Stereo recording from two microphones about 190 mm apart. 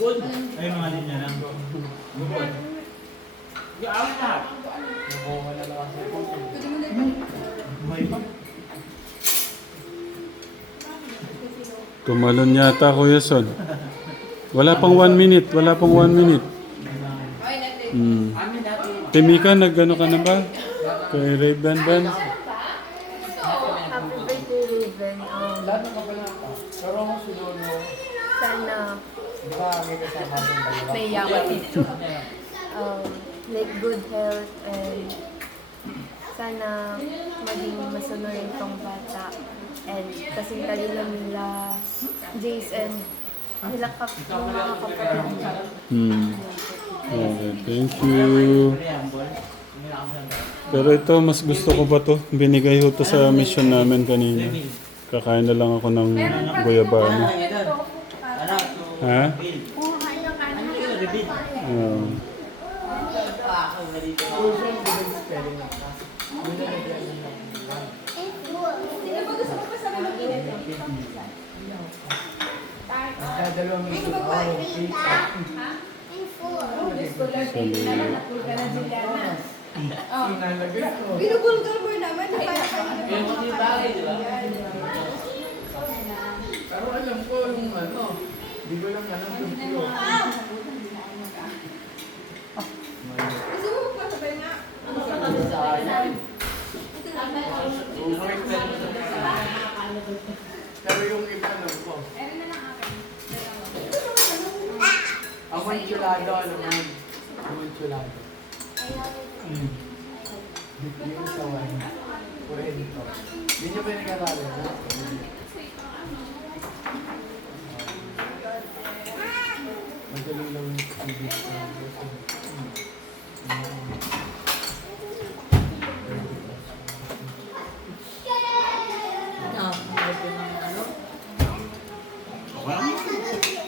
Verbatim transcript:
Ay, mga din niya lang. Bukod. Awit lahat. Nakuha na lang kasi. Pwede mo na ito. Buhay pa. Kumalon yata, Kuya Sol. Wala pang one minute. Wala pang one minute. Hmm. Timika, nag-ano ka na ba? Kay Ray Ban Ban? Happy birthday, Ray Ban. Lahat ng kapala ka. Pero ako sinolo. Sana. Di ba, may kasama din dalawa? May yaman dito. Like good health and sana maging masunurin tong bata. And kasing talino nila Jace and nila kap ng mga kapatid niya. Hmm. Okay, thank you. Pero ito, mas gusto ko ba to? Binigay ho to sa mission namin kanina. Kakain na lang ako ng guyabano. Ha? Uh. Binubulgar mo naman. Pero alam ko yung ano, hindi ko lang alam kung ito. Gusto mo magpasabay nga? Ano ka na? Pero yung iba lang ko. Erin na lang akin. Ako yung chulado, alam mo. Ako yung chulado. Yung sawan. Pura dito. Hindi nyo ba yung nag-alala? Magaling lang yung ibig ko.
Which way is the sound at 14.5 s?
20° left (ahead or behind).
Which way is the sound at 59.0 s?
35° left (ahead or behind).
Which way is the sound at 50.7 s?
15° left (ahead or behind).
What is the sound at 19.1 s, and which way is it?
A man's voice, 25° left (ahead or behind).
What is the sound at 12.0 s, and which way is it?
A man's voice, 20° left (ahead or behind).